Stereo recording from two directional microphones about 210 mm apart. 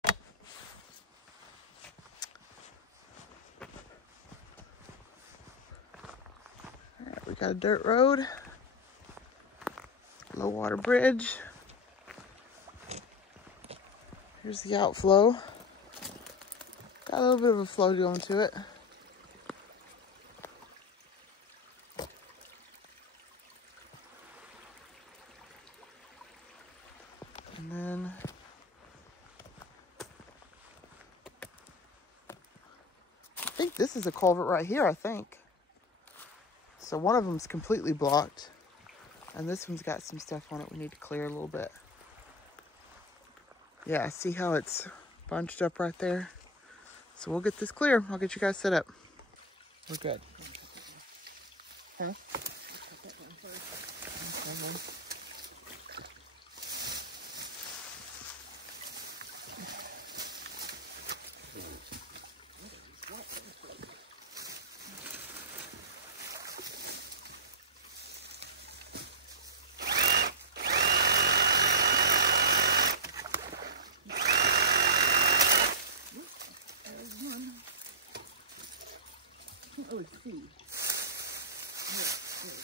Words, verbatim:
All right, we got a dirt road, low water bridge. Here's the outflow. Got a little bit of a flow going to it. And then I think this is a culvert right here, I think. So one of them's completely blocked. And this one's got some stuff on it we need to clear a little bit. Yeah, see how it's bunched up right there? So we'll get this clear. I'll get you guys set up. We're good. Huh? Oh, see.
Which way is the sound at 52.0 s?
40° right (ahead or behind).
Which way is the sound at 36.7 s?
15° left (ahead or behind).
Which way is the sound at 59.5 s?
50° right (ahead or behind).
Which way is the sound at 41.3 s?
10° left (ahead or behind).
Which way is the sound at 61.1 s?
50° right (ahead or behind).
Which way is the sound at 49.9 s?
25° right (ahead or behind).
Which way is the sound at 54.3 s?
50° right (ahead or behind).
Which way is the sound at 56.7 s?
50° right (ahead or behind).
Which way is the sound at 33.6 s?
20° left (ahead or behind).